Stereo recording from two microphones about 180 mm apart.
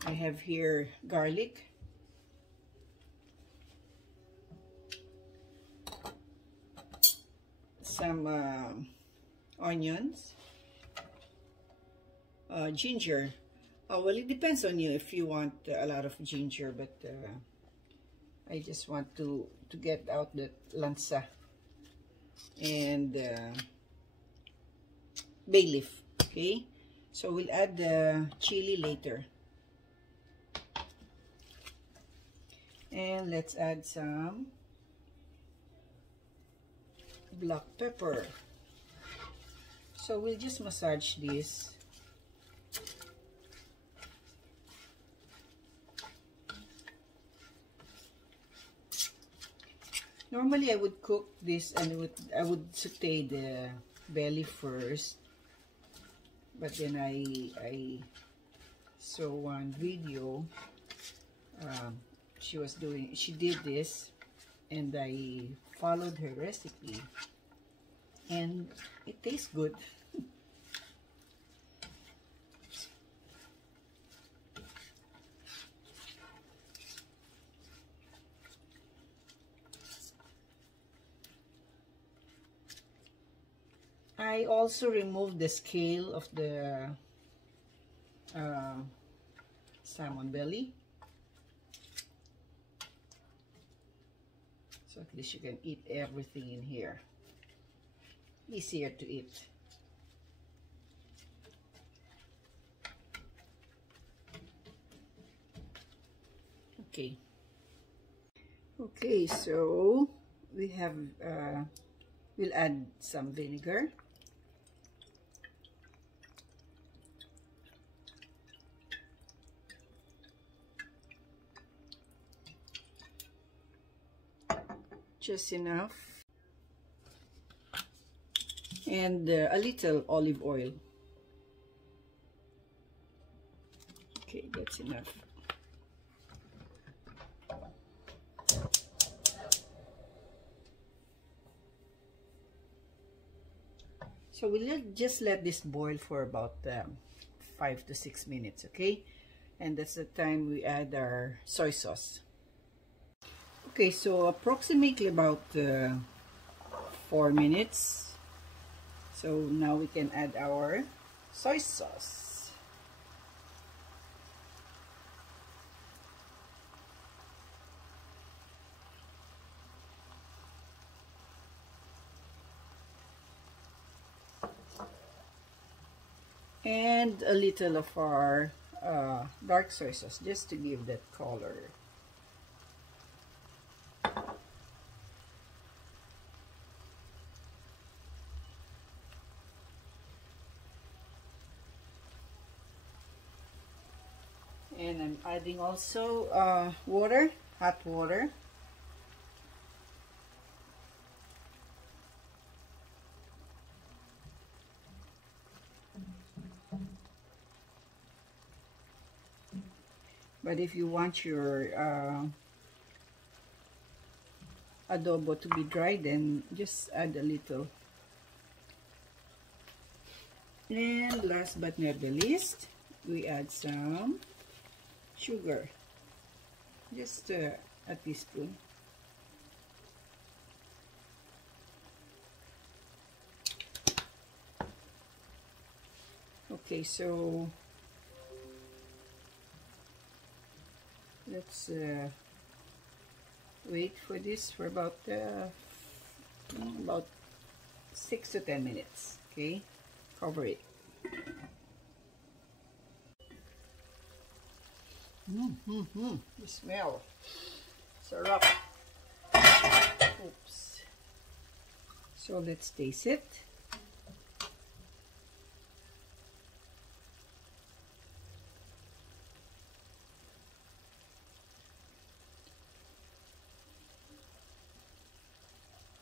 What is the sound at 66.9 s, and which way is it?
Stir, centre (ahead or behind).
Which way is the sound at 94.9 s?
25° right (ahead or behind).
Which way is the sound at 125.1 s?
25° right (ahead or behind).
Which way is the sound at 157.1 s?
30° right (ahead or behind).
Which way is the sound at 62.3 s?
25° right (ahead or behind).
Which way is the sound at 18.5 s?
25° right (ahead or behind).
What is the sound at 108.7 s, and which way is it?
Speech, 20° right (ahead or behind).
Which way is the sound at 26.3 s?
35° right (ahead or behind).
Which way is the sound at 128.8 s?
30° right (ahead or behind).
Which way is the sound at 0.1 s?
35° right (ahead or behind).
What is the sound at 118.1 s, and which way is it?
Drip, 5° left (ahead or behind).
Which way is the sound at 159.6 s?
20° right (ahead or behind).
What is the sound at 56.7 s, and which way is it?
Stir, centre (ahead or behind).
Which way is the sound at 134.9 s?
35° right (ahead or behind).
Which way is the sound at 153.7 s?
25° right (ahead or behind).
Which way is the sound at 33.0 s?
25° right (ahead or behind).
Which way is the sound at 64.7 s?
25° right (ahead or behind).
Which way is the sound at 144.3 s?
30° right (ahead or behind).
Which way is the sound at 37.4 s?
25° right (ahead or behind).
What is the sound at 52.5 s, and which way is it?
Speech, 25° right (ahead or behind).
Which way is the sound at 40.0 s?
25° right (ahead or behind).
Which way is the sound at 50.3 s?
20° right (ahead or behind).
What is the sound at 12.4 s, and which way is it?
Speech, 35° right (ahead or behind).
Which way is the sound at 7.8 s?
30° right (ahead or behind).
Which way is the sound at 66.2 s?
15° right (ahead or behind).